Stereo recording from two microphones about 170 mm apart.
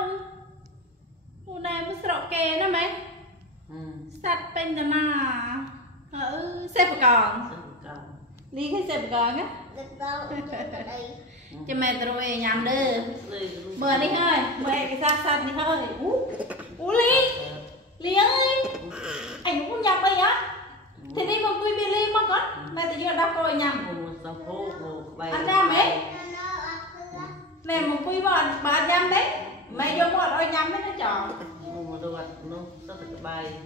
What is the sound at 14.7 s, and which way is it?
A woman's voice, 40° right (ahead or behind).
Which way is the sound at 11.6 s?
45° right (ahead or behind).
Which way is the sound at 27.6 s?
15° left (ahead or behind).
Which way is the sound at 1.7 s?
35° right (ahead or behind).